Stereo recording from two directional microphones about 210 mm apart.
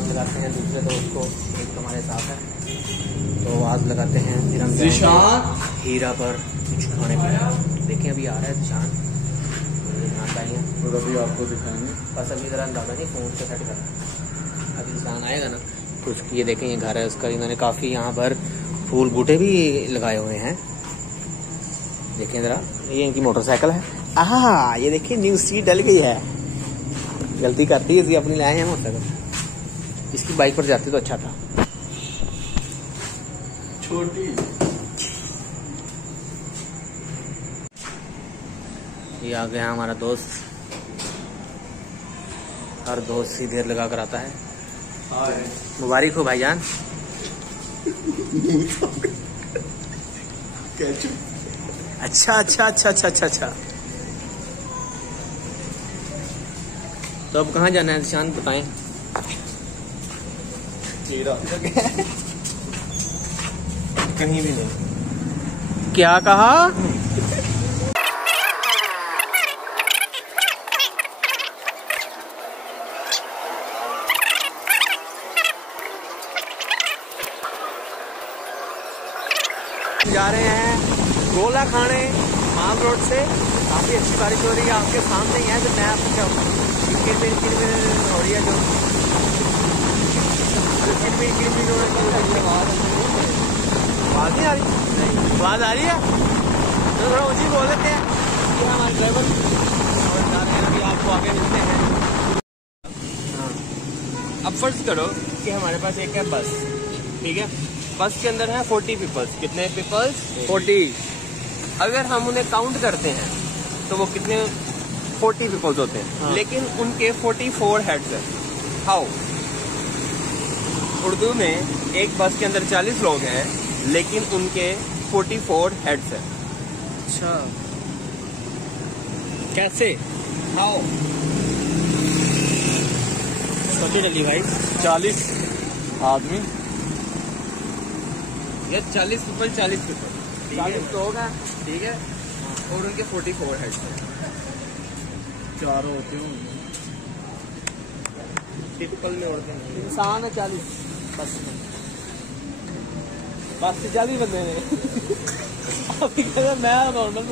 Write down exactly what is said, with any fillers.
लगाते हैं दूसरे दोस्त को, एक हमारे साथ है, तो आज लगाते हैं फिर हम हीरा पर कुछ खाने पीने। देखें अभी आ रहा है निशान और अभी आपको दिखाएंगे, बस अभी ज़रा अंदाजा नहीं फ़ोन से सेट करना, अभी निशान आएगा ना कुछ। ये देखें ये घर है उसका, इन्होंने काफ़ी यहाँ पर फूल बूटे भी लगाए हुए हैं। देखें ज़रा, ये इनकी मोटरसाइकिल है। आहा ये देखिए न्यू सीट डल गई है, गलती करती है इसकी, अपनी लाए हैं मोटरसाइकिल, इसकी बाइक पर जाते तो अच्छा था। छोटी ये आ गया हमारा दोस्त, हर दोस्त ही देर लगा कर आता है। मुबारक हो भाईजान। अच्छा अच्छा अच्छा अच्छा अच्छा अच्छा तो अब कहाँ जाना है शांत बताएं। कहीं भी नहीं। क्या कहा? जा रहे हैं गोला खाने माल रोड से। काफ़ी अच्छी बारिश हो रही है, आपके सामने ही है जो मैं आपको किरमिर किरमिर हो रही है, जो किरमिर किरमिर आवाज़ नहीं आ रही, आवाज़ आ रही है तो थोड़ा ऊँची बोल लेते हैं। ये हमारे ड्राइवर और जा रहे हैं, अभी आपको आगे मिलते हैं। हाँ अब फर्ज करो कि हमारे पास एक है बस, ठीक है, बस के अंदर है फोर्टी पीपल्स। कितने पीपल्स? फोर्टी। अगर हम उन्हें काउंट करते हैं तो वो कितने? फोर्टी पीपल्स होते हैं। हाँ। लेकिन उनके फोर्टी फोर हेड्स हैं। हाउ? उर्दू में एक बस के अंदर चालीस लोग हैं लेकिन उनके फोर्टी फोर हेड्स हैं। अच्छा कैसे? हाउ? सोचिए जल्दी भाई। चालीस आदमी ये चालीस पीपल चालीस पीपल चालीस लोग हैं, ठीक है, और उनके फोर्टी फोर हेड्स हैं। चारों होते होंगे टिपिकल में, होते हैं इंसान है चालीस बस में, बस से चालीस बंदे हैं। मैं नॉर्मल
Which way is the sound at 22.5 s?
30° left (ahead or behind).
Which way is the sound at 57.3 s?
35° left (ahead or behind).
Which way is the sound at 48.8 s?
90° right.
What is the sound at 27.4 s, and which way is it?
Speech, 15° left (ahead or behind).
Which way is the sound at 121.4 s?
Centre (ahead or behind).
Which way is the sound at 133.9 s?
35° right (ahead or behind).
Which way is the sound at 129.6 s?
40° right (ahead or behind).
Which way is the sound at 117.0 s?
5° right (ahead or behind).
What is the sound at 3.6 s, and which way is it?
Speech, 15° right (ahead or behind).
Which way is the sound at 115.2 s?
10° left (ahead or behind).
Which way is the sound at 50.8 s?
60° right (ahead or behind).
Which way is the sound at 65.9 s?
5° right (ahead or behind).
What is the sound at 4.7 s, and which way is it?
Speech, 40° right (ahead or behind).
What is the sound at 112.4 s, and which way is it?
Speech, 5° left (ahead or behind).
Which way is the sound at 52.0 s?
15° right (ahead or behind).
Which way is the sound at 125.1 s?
5° left (ahead or behind).